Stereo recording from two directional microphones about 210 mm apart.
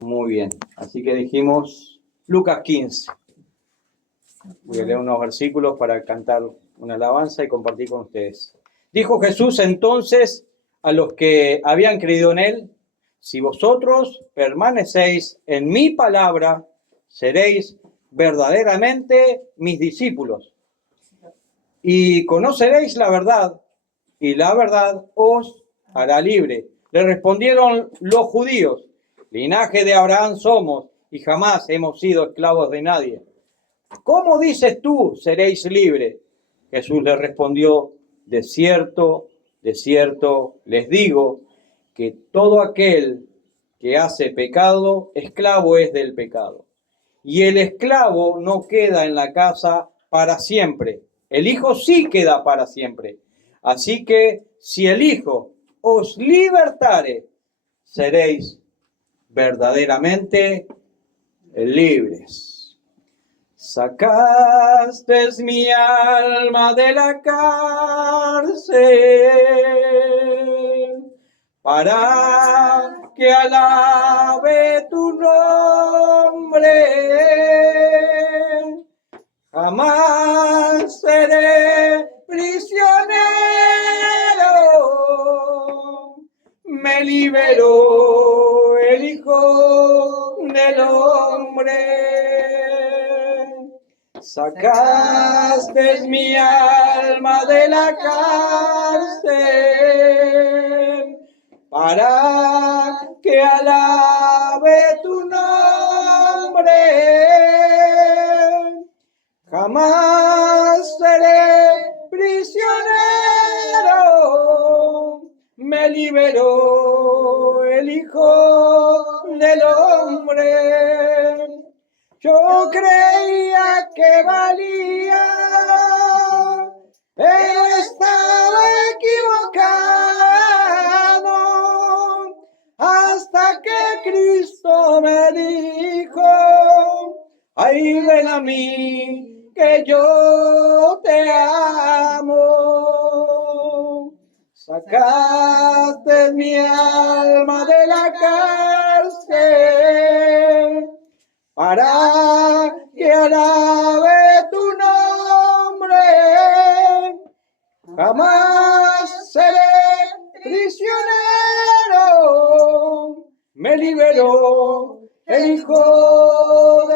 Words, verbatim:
Muy bien. Así que dijimos Lucas quince. Voy a leer unos versículos para cantar una alabanza y compartir con ustedes. Dijo Jesús entonces a los que habían creído en él: si vosotros permanecéis en mi palabra, seréis verdaderamente mis discípulos. Y conoceréis la verdad, y la verdad os hará libre. Le respondieron los judíos: linaje de Abraham somos, y jamás hemos sido esclavos de nadie. ¿Cómo dices tú, seréis libres? Jesús les respondió: de cierto, de cierto les digo, que todo aquel que hace pecado, esclavo es del pecado. Y el esclavo no queda en la casa para siempre. El Hijo sí queda para siempre. Así que si el Hijo os libertare, seréis verdaderamente libres. Sacaste mi alma de la cárcel para que alabe tu nombre. Jamás seré prisionero, me liberó el Hijo del Hombre. Sacaste mi alma de la cárcel para que alabe tu nombre. Jamás seré prisionero, me liberó el Hijo del Hombre. Yo creía que valía, pero estaba equivocado, hasta que Cristo me dijo: ay, ven a mí, que yo te amo. Sacaste mi alma de la cárcel para que alabe tu nombre. Jamás seré prisionero, me liberó el Hijo de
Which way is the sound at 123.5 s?
50° left (ahead or behind).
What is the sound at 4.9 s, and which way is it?
Speech, 45° left (ahead or behind).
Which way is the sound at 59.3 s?
50° left (ahead or behind).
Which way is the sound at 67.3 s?
45° left (ahead or behind).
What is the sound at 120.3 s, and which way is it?
Female singing, 45° left (ahead or behind).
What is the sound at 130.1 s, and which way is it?
Singing, 50° left (ahead or behind).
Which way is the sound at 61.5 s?
45° left (ahead or behind).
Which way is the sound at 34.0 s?
40° left (ahead or behind).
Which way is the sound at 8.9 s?
40° left (ahead or behind).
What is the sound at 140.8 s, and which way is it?
Female singing, 40° left (ahead or behind).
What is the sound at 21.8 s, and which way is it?
Speech, 45° left (ahead or behind).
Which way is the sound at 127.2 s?
45° left (ahead or behind).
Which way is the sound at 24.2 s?
45° left (ahead or behind).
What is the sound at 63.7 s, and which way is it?
Speech, 45° left (ahead or behind).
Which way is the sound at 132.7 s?
45° left (ahead or behind).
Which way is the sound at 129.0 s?
45° left (ahead or behind).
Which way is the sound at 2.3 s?
45° left (ahead or behind).